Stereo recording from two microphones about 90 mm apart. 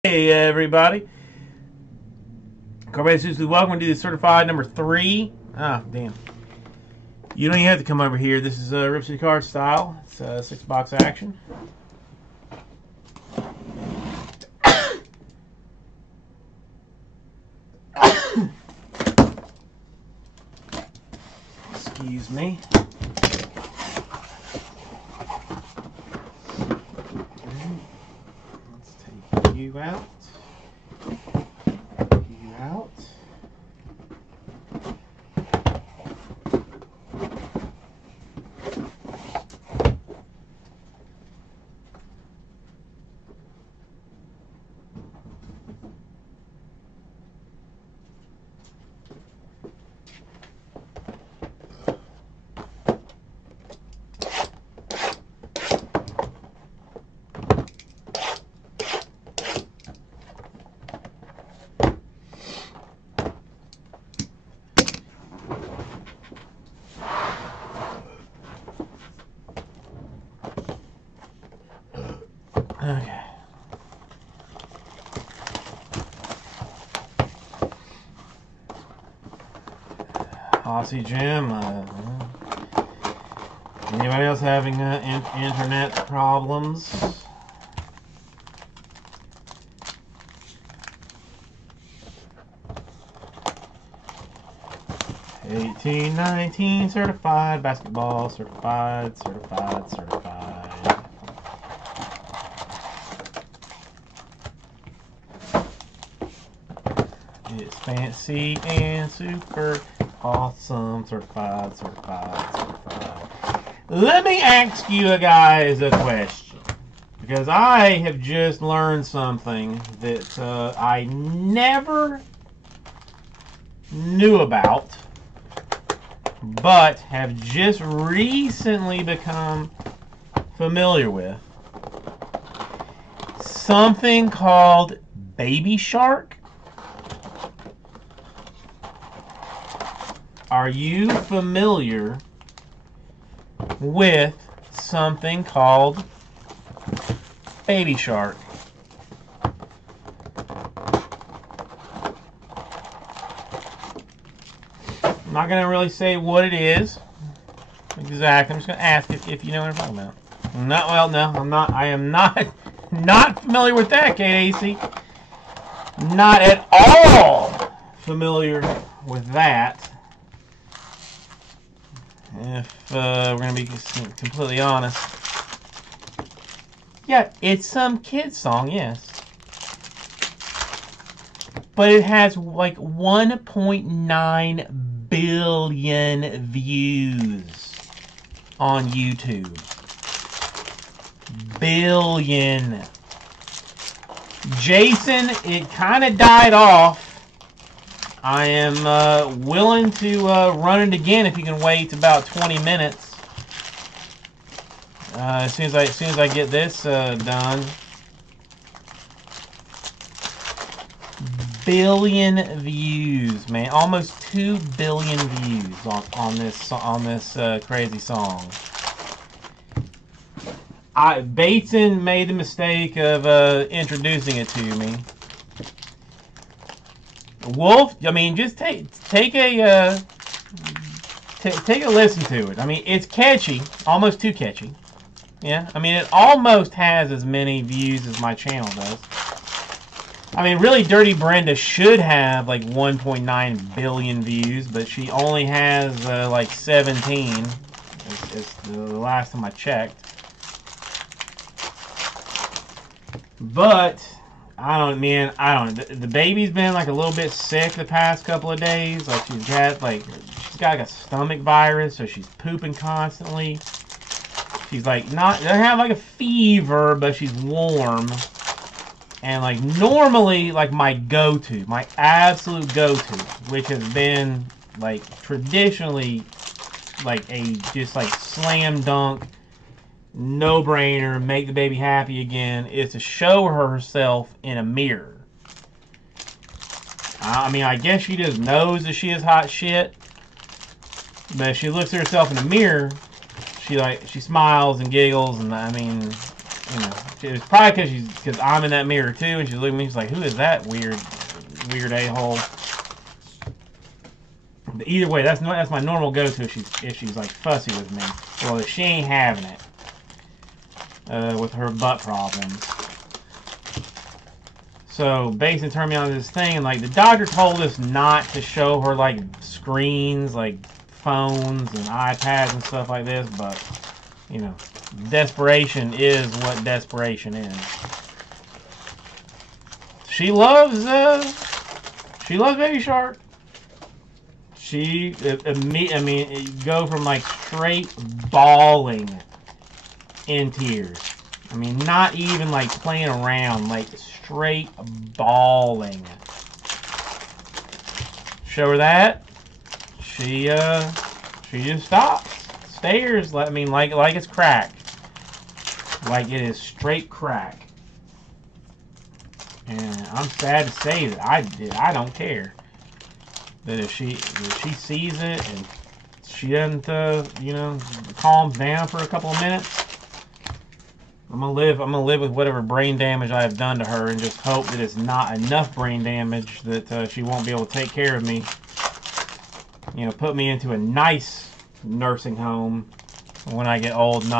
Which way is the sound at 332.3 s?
10° left (ahead or behind).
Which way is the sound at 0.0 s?
20° left (ahead or behind).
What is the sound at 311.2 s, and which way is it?
Speech, centre (ahead or behind).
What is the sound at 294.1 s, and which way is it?
Speech, 5° left (ahead or behind).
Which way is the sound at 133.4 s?
10° left (ahead or behind).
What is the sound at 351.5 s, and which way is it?
Speech, 5° left (ahead or behind).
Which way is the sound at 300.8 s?
5° right (ahead or behind).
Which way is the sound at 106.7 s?
5° right (ahead or behind).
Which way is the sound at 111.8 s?
10° right (ahead or behind).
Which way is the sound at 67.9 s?
15° left (ahead or behind).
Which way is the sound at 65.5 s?
15° left (ahead or behind).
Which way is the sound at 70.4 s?
5° right (ahead or behind).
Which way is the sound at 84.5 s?
Centre (ahead or behind).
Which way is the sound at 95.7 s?
10° left (ahead or behind).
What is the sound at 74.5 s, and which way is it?
Clip-clop, 5° right (ahead or behind).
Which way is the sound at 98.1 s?
10° left (ahead or behind).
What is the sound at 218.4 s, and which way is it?
Crumpling, 5° right (ahead or behind).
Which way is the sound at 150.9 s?
5° right (ahead or behind).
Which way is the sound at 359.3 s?
5° right (ahead or behind).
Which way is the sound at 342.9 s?
Centre (ahead or behind).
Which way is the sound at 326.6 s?
10° left (ahead or behind).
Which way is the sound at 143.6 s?
5° right (ahead or behind).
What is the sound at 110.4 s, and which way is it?
Speech, 5° left (ahead or behind).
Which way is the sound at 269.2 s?
15° left (ahead or behind).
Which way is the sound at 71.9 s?
15° left (ahead or behind).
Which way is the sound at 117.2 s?
5° left (ahead or behind).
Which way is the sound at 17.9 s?
Centre (ahead or behind).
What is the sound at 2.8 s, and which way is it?
Speech, 25° left (ahead or behind).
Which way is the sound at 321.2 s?
5° right (ahead or behind).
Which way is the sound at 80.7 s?
15° left (ahead or behind).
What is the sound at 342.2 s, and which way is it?
Speech, 5° right (ahead or behind).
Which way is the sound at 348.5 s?
5° left (ahead or behind).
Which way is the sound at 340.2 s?
5° left (ahead or behind).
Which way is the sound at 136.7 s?
15° right (ahead or behind).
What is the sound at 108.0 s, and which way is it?
Speech, 15° left (ahead or behind).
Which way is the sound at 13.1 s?
Centre (ahead or behind).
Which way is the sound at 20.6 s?
5° right (ahead or behind).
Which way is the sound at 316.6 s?
Centre (ahead or behind).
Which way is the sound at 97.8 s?
5° right (ahead or behind).